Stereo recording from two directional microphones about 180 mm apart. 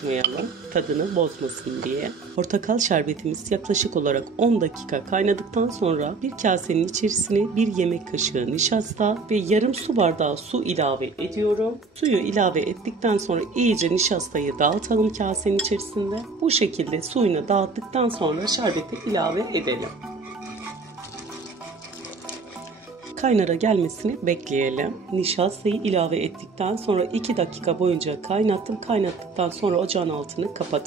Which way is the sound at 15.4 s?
35° right (ahead or behind).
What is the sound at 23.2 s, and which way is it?
Speech, 40° right (ahead or behind).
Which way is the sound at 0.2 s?
85° right.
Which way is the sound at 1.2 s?
40° right (ahead or behind).